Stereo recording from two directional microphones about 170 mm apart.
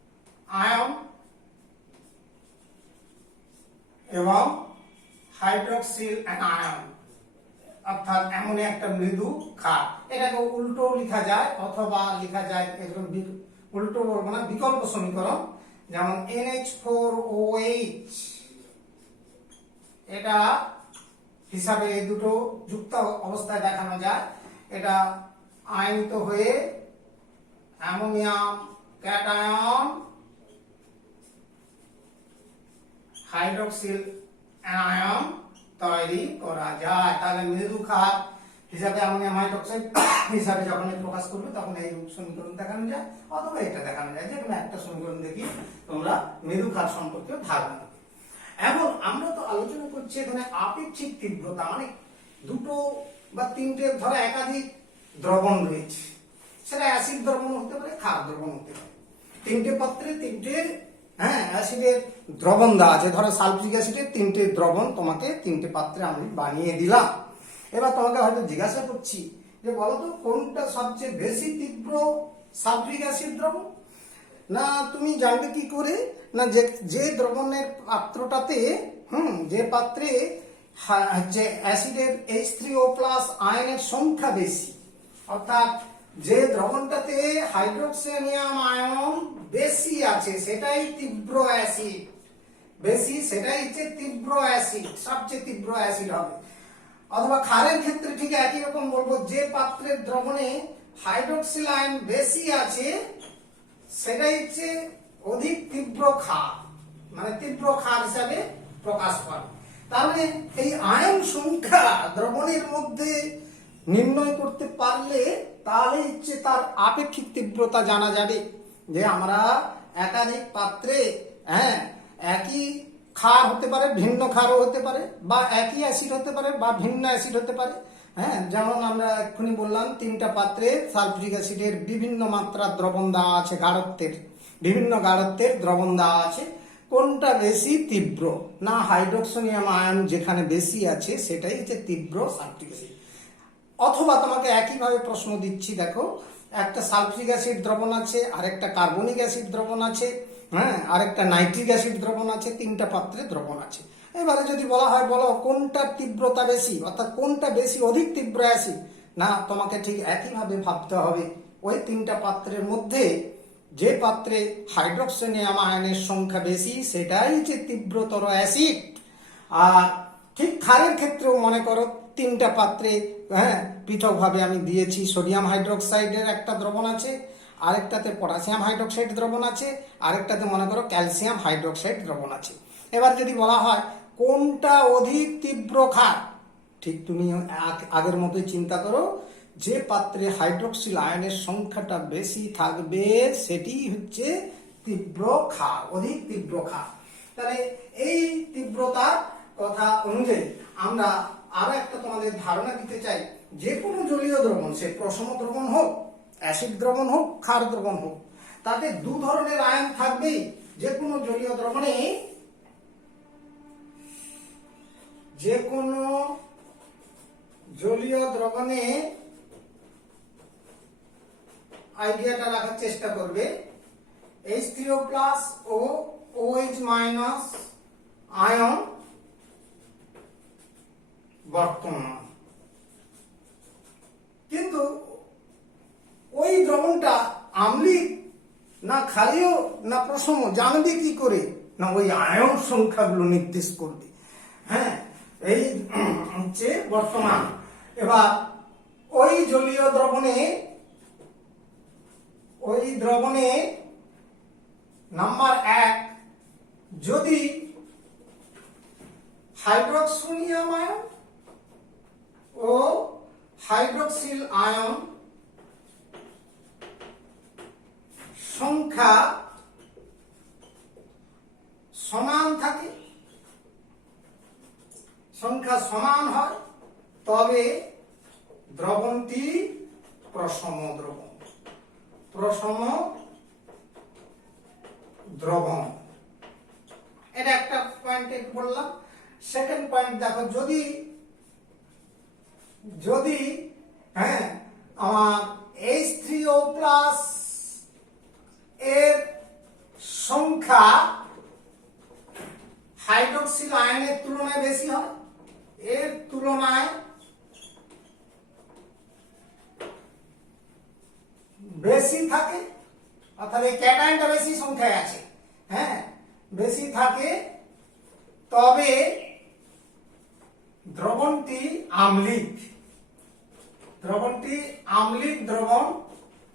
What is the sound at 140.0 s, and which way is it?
Speech, 35° left (ahead or behind).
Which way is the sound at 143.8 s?
35° left (ahead or behind).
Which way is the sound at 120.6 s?
30° left (ahead or behind).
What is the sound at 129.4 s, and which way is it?
Speech, 30° left (ahead or behind).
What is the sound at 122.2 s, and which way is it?
Speech, 30° left (ahead or behind).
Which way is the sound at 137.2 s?
35° left (ahead or behind).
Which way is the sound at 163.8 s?
35° left (ahead or behind).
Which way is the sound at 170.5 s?
35° left (ahead or behind).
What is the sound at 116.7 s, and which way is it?
Speech, 35° left (ahead or behind).